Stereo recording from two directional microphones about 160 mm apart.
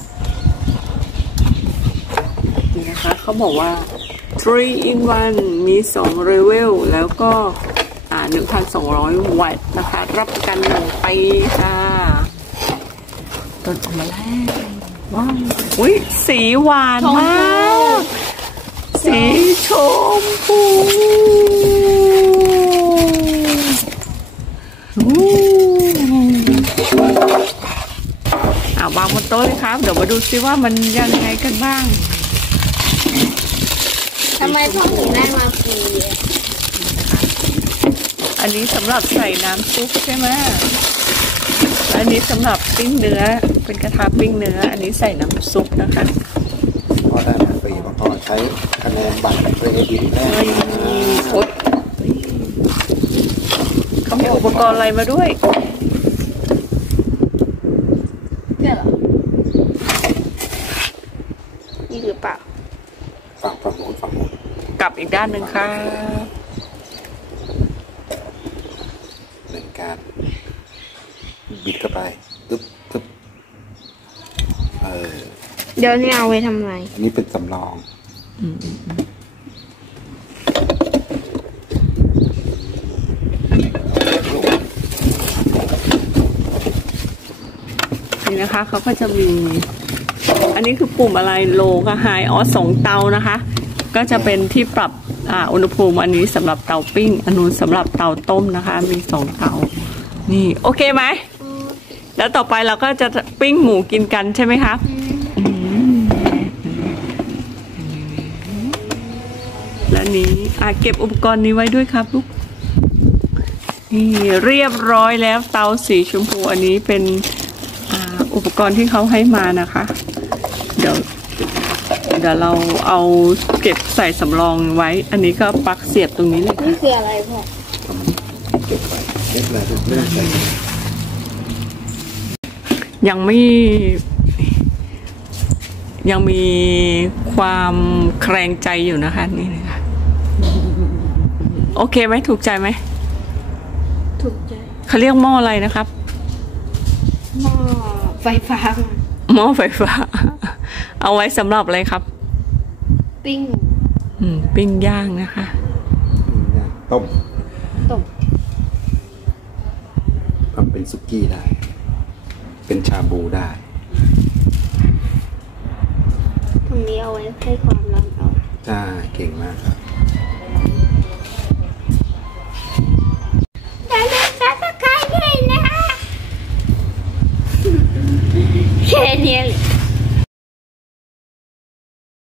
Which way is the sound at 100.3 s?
Centre (ahead or behind).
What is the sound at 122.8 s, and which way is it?
Speech, 5° right (ahead or behind).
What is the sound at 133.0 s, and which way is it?
Speech, 10° right (ahead or behind).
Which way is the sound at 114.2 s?
5° left (ahead or behind).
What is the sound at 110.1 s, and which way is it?
Speech, 15° left (ahead or behind).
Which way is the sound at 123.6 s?
5° right (ahead or behind).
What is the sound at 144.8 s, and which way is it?
Speech, 5° right (ahead or behind).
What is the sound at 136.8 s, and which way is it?
Speech, 5° left (ahead or behind).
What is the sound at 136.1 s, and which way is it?
Speech, 5° left (ahead or behind).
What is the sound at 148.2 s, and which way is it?
Speech, 5° right (ahead or behind).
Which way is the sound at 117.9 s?
Centre (ahead or behind).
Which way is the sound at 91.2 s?
15° left (ahead or behind).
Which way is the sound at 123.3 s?
20° right (ahead or behind).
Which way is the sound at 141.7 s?
Centre (ahead or behind).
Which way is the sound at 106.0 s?
5° left (ahead or behind).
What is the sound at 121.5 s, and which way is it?
Crumpling, 10° right (ahead or behind).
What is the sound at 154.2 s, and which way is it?
Speech, 10° right (ahead or behind).